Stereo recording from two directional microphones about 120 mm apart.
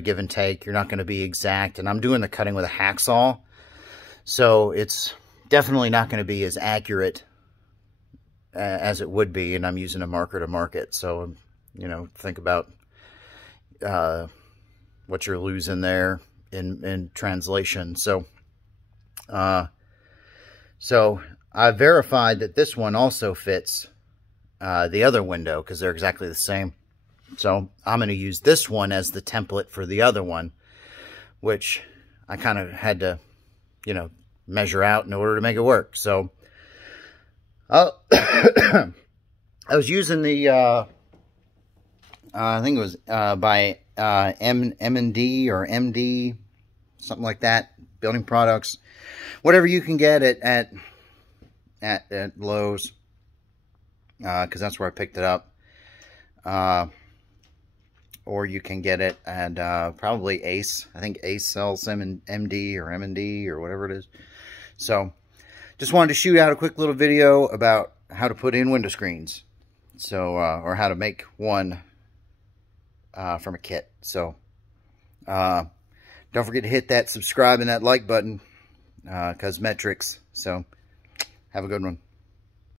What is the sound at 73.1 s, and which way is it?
Speech, 10° right (ahead or behind).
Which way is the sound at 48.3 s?
5° left (ahead or behind).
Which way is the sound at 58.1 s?
25° right (ahead or behind).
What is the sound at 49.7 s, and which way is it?
A man's voice, 20° right (ahead or behind).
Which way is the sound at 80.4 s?
20° right (ahead or behind).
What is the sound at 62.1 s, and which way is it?
Speech, 15° right (ahead or behind).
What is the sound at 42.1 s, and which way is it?
Speech, 30° right (ahead or behind).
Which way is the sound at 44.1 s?
20° right (ahead or behind).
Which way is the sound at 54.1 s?
20° right (ahead or behind).